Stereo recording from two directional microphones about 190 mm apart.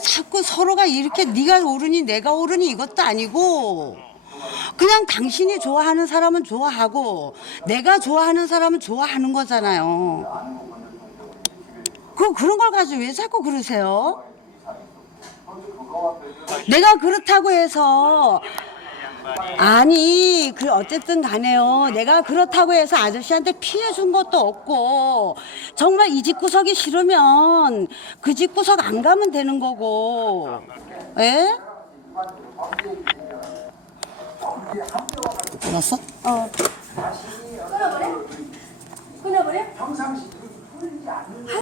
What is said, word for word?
자꾸 서로가 이렇게 네가 옳으니 내가 옳으니 이것도 아니고 그냥 당신이 좋아하는 사람은 좋아하고 내가 좋아하는 사람은 좋아하는 거잖아요. 그 그런 걸 가지고 왜 자꾸 그러세요? 내가 그렇다고 해서 아니 그 어쨌든 간에요. 내가 그렇다고 해서 아저씨한테 피해 준 것도 없고 정말 이 집구석이 싫으면 그 집구석 안 가면 되는 거고. 에? 끊었어? 어. 끊어버려? 끊어버려?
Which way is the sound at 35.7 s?
30° right (ahead or behind).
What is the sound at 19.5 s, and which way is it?
A woman's voice, 75° left (ahead or behind).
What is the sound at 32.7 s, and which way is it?
Speech, 65° left (ahead or behind).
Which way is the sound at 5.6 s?
50° left (ahead or behind).